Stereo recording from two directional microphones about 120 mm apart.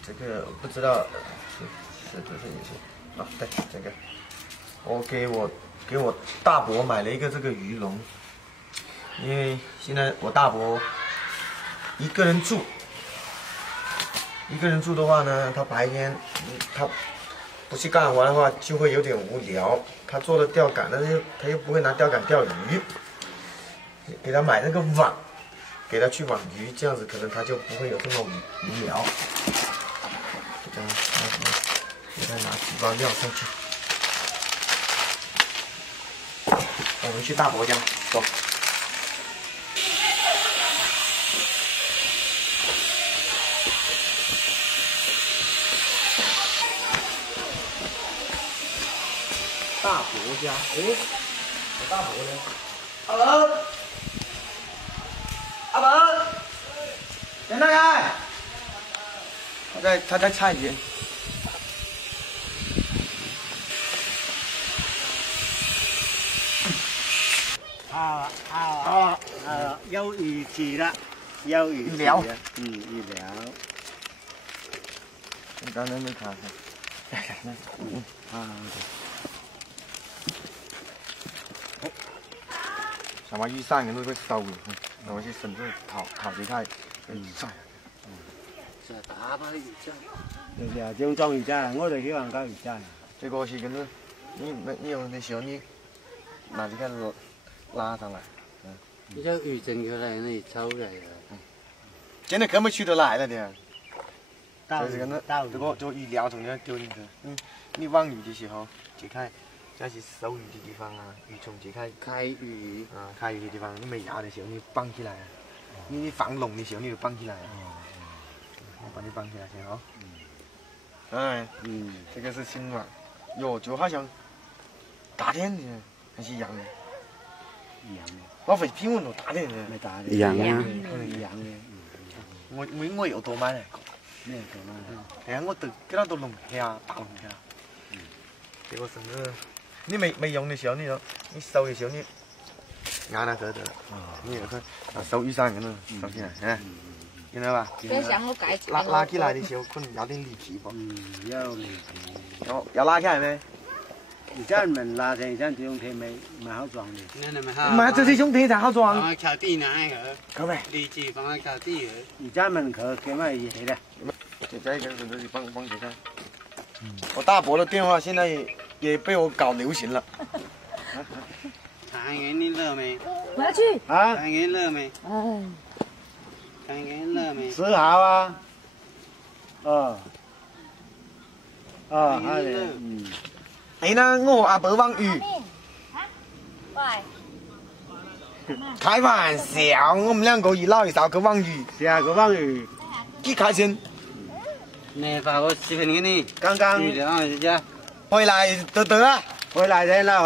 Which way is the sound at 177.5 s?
10° left (ahead or behind).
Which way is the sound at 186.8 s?
25° left (ahead or behind).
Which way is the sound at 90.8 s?
15° left (ahead or behind).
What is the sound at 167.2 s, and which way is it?
Speech, centre (ahead or behind).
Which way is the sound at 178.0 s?
10° left (ahead or behind).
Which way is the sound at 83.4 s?
5° right (ahead or behind).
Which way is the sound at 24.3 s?
5° left (ahead or behind).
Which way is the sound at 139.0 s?
10° left (ahead or behind).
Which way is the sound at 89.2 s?
40° left (ahead or behind).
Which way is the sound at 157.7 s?
Centre (ahead or behind).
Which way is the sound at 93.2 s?
5° right (ahead or behind).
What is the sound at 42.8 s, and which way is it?
Steam, 15° right (ahead or behind).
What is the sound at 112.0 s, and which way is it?
Speech, 40° left (ahead or behind).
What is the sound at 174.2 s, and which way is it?
Speech, 30° left (ahead or behind).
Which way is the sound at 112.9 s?
Centre (ahead or behind).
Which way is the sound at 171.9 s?
30° left (ahead or behind).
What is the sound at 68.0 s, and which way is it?
Speech, 20° left (ahead or behind).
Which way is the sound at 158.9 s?
30° left (ahead or behind).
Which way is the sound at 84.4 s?
15° left (ahead or behind).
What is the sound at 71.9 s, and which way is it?
Speech, 10° left (ahead or behind).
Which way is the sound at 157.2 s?
35° left (ahead or behind).